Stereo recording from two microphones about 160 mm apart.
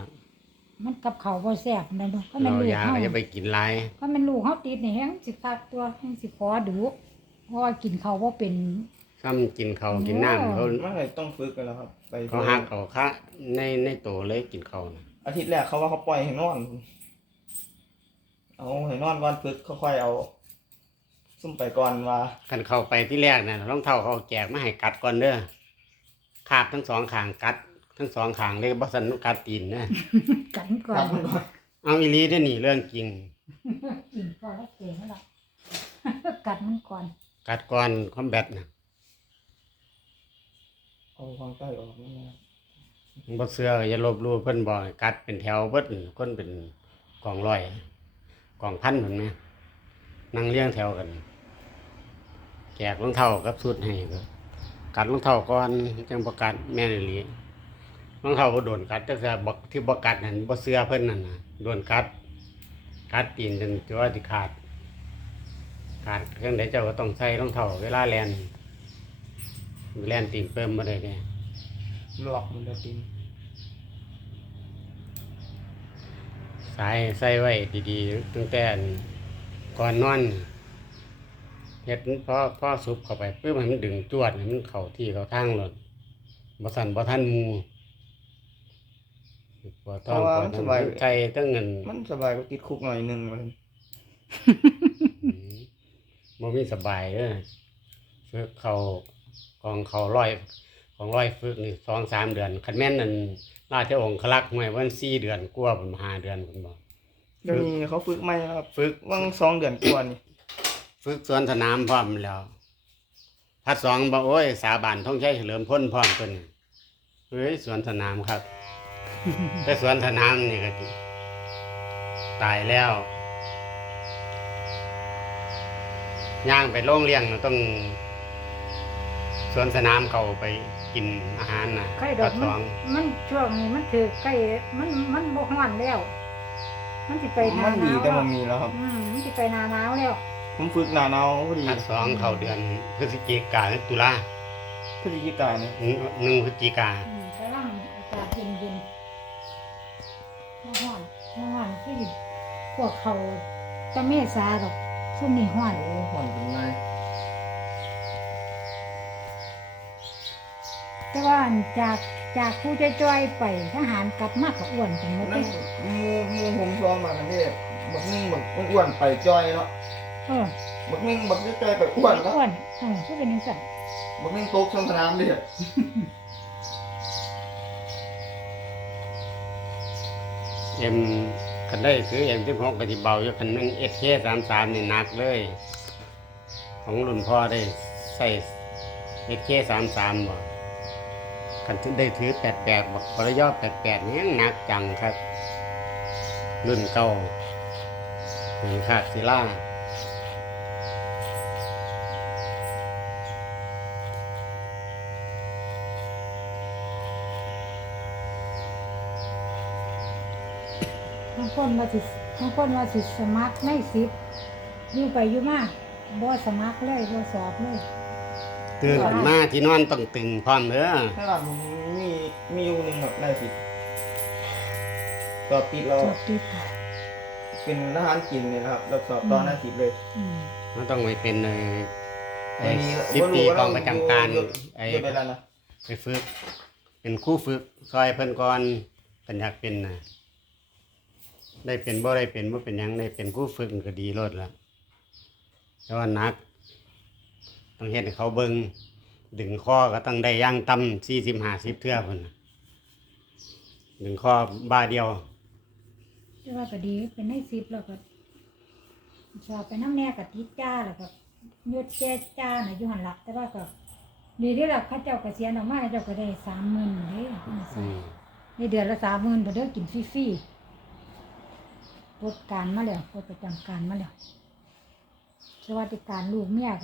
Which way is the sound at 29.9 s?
40° right (ahead or behind).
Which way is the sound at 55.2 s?
15° right (ahead or behind).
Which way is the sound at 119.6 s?
15° right (ahead or behind).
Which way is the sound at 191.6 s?
20° left (ahead or behind).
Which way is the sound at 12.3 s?
5° left (ahead or behind).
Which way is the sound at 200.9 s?
15° right (ahead or behind).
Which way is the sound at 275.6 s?
20° right (ahead or behind).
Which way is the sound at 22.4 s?
10° left (ahead or behind).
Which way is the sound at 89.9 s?
5° left (ahead or behind).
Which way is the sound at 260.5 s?
35° right (ahead or behind).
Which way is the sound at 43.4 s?
10° left (ahead or behind).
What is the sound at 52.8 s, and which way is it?
Speech, 5° right (ahead or behind).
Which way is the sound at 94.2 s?
35° right (ahead or behind).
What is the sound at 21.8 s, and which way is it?
Speech, 5° right (ahead or behind).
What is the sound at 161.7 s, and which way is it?
Speech, 10° right (ahead or behind).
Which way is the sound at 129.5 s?
10° right (ahead or behind).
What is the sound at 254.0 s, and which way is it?
Speech, 5° left (ahead or behind).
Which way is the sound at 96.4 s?
10° left (ahead or behind).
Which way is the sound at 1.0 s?
25° right (ahead or behind).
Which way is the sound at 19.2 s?
5° right (ahead or behind).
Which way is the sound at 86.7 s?
5° left (ahead or behind).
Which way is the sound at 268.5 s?
25° right (ahead or behind).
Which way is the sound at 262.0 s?
35° right (ahead or behind).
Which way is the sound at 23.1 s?
10° left (ahead or behind).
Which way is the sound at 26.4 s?
5° left (ahead or behind).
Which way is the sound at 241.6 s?
Centre (ahead or behind).